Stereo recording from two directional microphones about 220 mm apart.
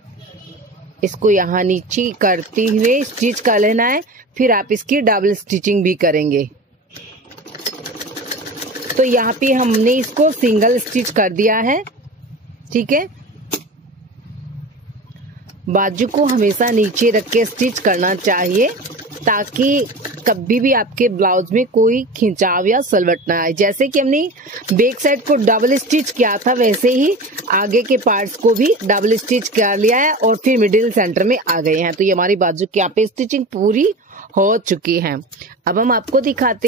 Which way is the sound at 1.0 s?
35° right (ahead or behind).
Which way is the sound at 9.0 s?
35° right (ahead or behind).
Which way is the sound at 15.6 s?
35° right (ahead or behind).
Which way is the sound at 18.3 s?
35° right (ahead or behind).